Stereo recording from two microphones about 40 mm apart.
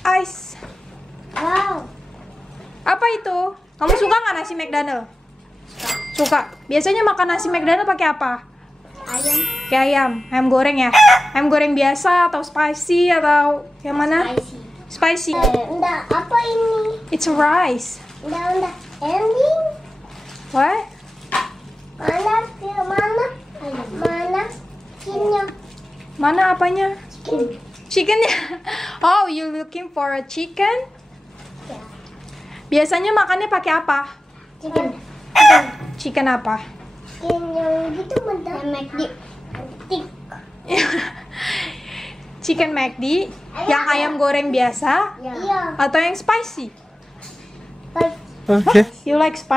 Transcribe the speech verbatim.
Ice. Wow. Apa itu? Kamu suka nggak nasi McDonald? Suka. Biasanya makan nasi McDonald pakai apa? Ayam. Kayak ayam. Ayam goreng ya? Ayam goreng biasa atau spicy atau yang mana? Spicy. Spicy. Eh, enggak, apa ini? It's rice. Enggak, enggak. Ending. What? Mana? Mana? Mana? Chickennya. Mana apanya? Chicken. Chickennya. Oh, you looking for a chicken? Yeah. Biasanya makannya pakai apa? Chicken. Chicken, chicken apa? Chicken yang gitu bentar. McD. Chicken McD yang ayam goreng biasa? Yeah. Atau yang spicy? Spicy. Okay. You like spicy?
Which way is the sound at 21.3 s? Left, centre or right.
Left.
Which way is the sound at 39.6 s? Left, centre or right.
Centre.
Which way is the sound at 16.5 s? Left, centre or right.
Centre.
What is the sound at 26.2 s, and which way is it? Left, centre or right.
A child's voice, centre.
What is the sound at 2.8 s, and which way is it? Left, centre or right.
Speech, centre.